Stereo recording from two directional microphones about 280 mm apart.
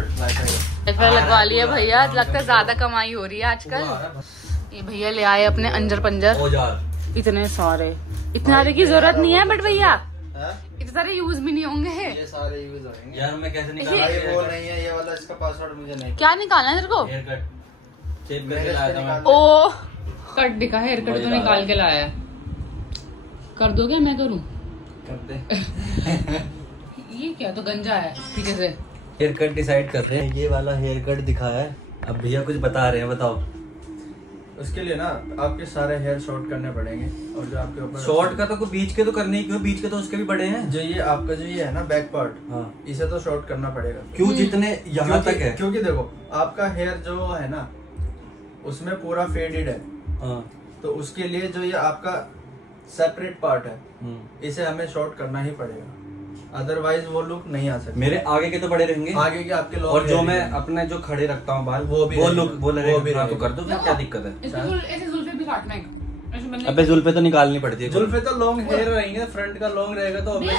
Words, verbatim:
Wifi लगवा लिया भैया, लगता है ज्यादा कमाई हो रही है आजकल। ये भैया ले आए अपने अंजर पंजर इतने सारे, इतने सारे की जरूरत नहीं है बट भैया इतने सारे यूज भी नहीं होंगे। ये सारे यूज होंगे यार। मैं कैसे निकाला? ये वो नहीं है, ये वाला इसका पासवर्ड मुझे नहीं। क्या निकालना है तेरे को? हेयर कट शेप करके लाया था मैं। ओ कट दिखा, हेयर कट तो निकाल के लाया। कर दो क्या? मैं करूँ? कर दे। ये क्या तो गंजा है पीछे से। हेयर कट डिसाइड कर रहे हैं, ये वाला हेयर कट दिखा है। अब भैया कुछ बता रहे हैं, बताओ। उसके लिए ना आपके सारे हेयर शॉर्ट करने पड़ेंगे, और जो आपके ऊपर शॉर्ट का तो कोई बीच के तो करने ही क्यों, बीच के तो उसके भी बड़े हैं। जो ये आपका जो ये है ना बैक पार्ट, हाँ इसे तो शॉर्ट करना पड़ेगा। क्यों? जितने यहाँ तक है। क्योंकि देखो आपका हेयर जो है ना उसमें पूरा फेडेड है, हाँ तो उसके लिए जो ये आपका सेपरेट पार्ट है इसे हमें शॉर्ट करना ही पड़ेगा, अदरवाइज वो लुक नहीं आ सकता। मेरे आगे के तो बड़े रहेंगे, आगे के आपके और जो मैं अपने जो खड़े रखता हूँ बाल वो भी वो लुक वो लगेगा। तो कर दो, क्या दिक्कत है? ऐसे जुल्फे भी काटना है। अबे जुल्फे तो निकालनी पड़ती है। जुल्फे तो लॉन्ग हेयर रहेंगे, फ्रंट का लॉन्ग रहेगा तो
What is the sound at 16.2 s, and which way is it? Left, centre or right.
A woman's voice, centre.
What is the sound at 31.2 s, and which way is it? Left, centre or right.
Speech, centre.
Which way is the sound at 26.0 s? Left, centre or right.
Right.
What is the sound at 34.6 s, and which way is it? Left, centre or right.
Speech, centre.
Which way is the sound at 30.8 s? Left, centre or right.
Centre.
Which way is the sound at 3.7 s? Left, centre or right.
Centre.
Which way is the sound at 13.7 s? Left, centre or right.
Centre.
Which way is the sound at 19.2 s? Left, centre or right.
Left.